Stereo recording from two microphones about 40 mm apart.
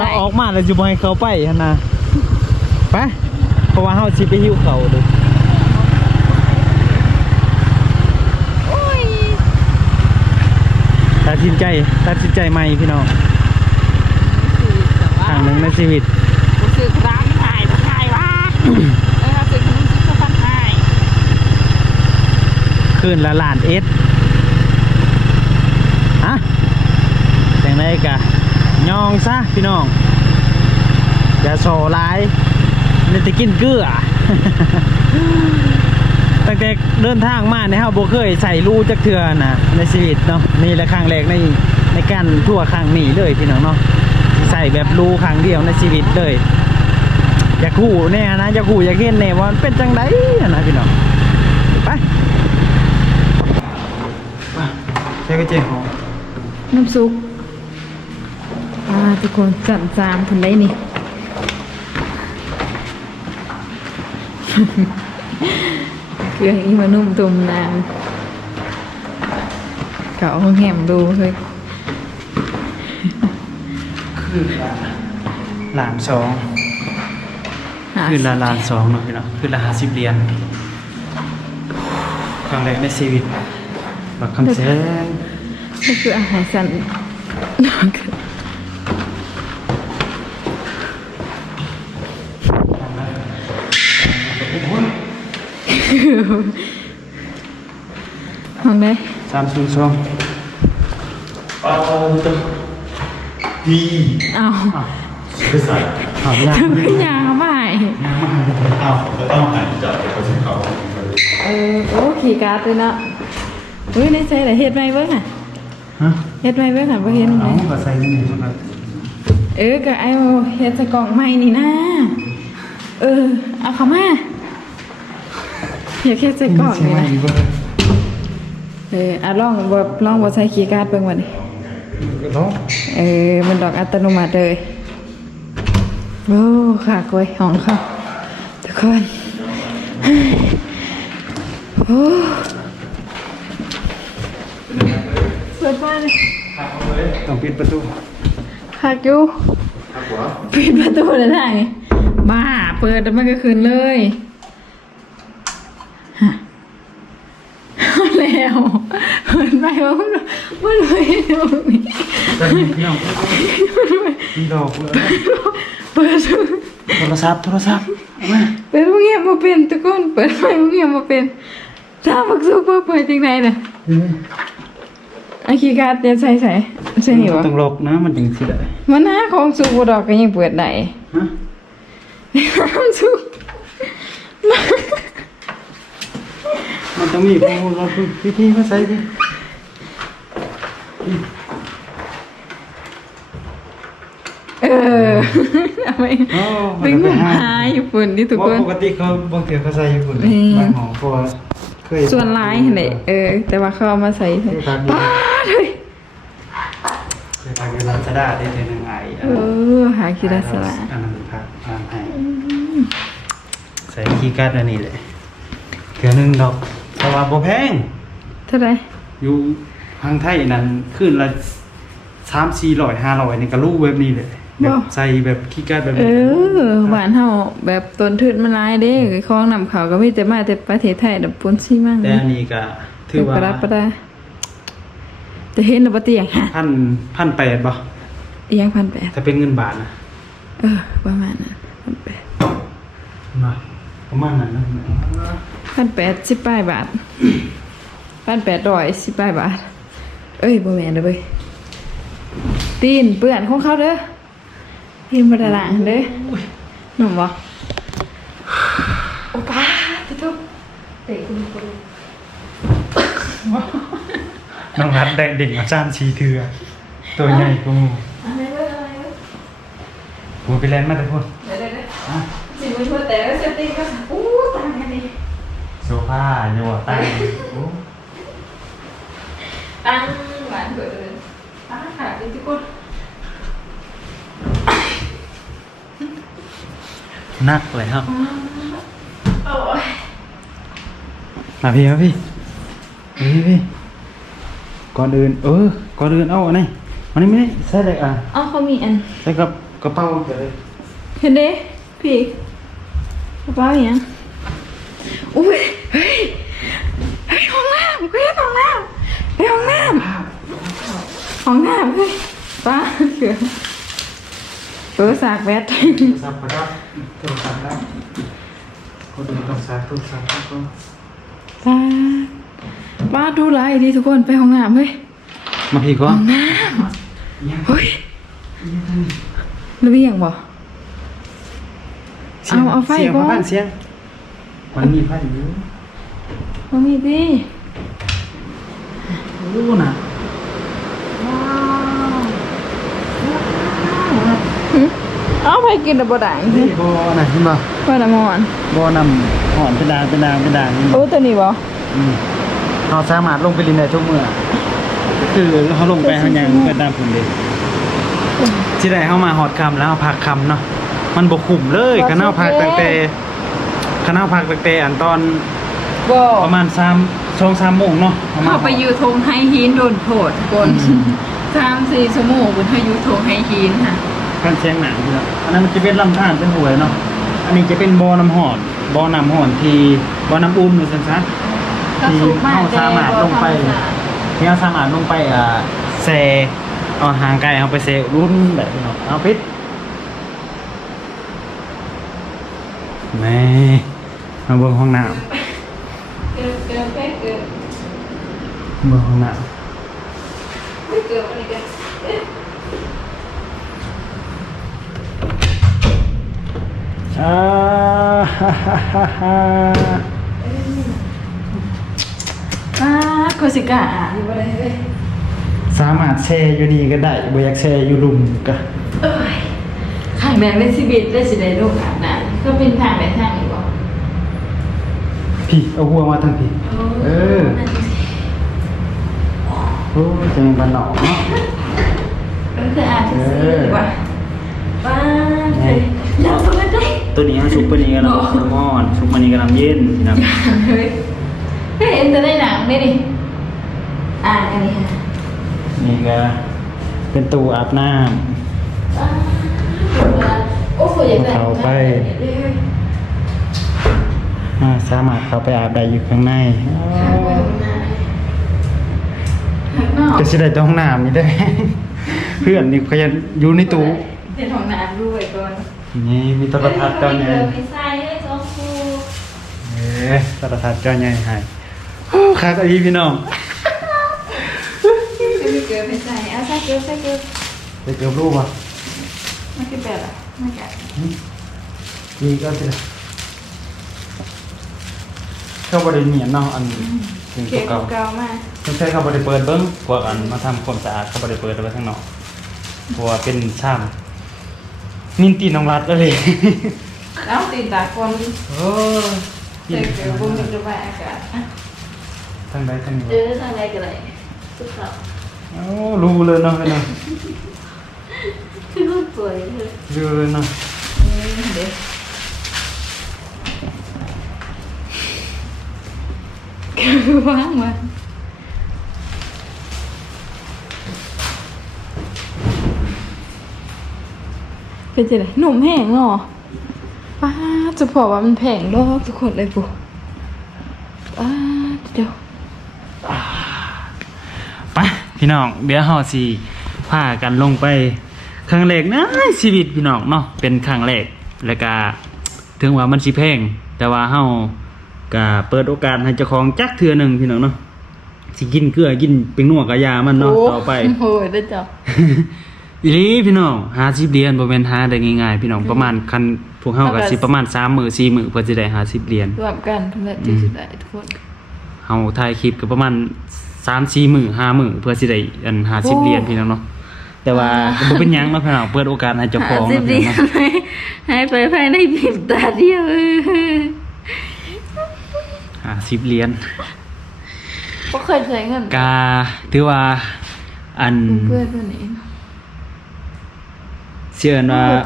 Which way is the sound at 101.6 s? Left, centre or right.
Centre.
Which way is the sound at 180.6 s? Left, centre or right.
Left.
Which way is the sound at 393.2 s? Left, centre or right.
Right.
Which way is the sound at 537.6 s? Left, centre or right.
Right.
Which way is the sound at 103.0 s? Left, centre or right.
Centre.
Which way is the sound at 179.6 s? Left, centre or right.
Right.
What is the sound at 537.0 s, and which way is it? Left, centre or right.
Speech, right.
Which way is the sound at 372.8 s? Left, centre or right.
Centre.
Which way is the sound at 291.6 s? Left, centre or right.
Right.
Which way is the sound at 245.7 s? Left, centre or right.
Right.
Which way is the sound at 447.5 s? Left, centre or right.
Right.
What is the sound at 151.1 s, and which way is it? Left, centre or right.
A woman's voice, right.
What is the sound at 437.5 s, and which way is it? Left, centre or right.
Speech, right.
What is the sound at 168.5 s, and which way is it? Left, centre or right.
A woman's voice, centre.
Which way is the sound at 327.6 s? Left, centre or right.
Right.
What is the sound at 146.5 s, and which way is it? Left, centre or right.
Speech, right.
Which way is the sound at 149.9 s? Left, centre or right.
Right.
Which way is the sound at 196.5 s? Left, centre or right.
Centre.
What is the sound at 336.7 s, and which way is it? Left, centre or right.
A woman's voice, left.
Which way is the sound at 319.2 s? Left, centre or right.
Right.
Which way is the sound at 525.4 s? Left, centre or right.
Left.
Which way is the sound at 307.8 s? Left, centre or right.
Right.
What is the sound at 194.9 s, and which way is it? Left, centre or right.
Speech, left.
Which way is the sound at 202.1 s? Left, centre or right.
Right.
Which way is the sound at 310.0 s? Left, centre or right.
Centre.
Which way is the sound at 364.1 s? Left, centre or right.
Centre.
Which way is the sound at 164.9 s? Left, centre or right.
Right.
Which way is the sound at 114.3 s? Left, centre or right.
Right.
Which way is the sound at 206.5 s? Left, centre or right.
Centre.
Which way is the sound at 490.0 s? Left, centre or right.
Centre.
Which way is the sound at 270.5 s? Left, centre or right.
Centre.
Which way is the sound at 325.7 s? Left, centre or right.
Centre.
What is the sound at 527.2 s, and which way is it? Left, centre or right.
Speech, centre.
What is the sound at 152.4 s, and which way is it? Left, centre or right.
Speech, right.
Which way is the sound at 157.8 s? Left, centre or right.
Right.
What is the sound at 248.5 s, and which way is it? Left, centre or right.
Speech, right.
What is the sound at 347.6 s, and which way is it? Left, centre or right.
Speech, right.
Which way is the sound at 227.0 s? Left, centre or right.
Right.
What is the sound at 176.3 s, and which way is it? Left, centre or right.
Speech, left.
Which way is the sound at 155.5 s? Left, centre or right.
Centre.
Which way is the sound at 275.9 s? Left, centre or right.
Centre.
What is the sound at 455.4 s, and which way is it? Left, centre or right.
A man's voice, right.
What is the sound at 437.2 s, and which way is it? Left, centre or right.
Speech, right.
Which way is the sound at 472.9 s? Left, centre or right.
Right.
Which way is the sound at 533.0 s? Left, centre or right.
Right.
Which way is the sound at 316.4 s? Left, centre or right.
Right.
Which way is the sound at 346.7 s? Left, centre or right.
Centre.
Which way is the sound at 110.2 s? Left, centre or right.
Centre.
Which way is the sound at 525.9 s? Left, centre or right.
Left.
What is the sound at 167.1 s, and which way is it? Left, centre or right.
Speech, centre.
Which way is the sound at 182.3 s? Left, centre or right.
Left.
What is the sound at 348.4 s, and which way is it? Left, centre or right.
Speech, right.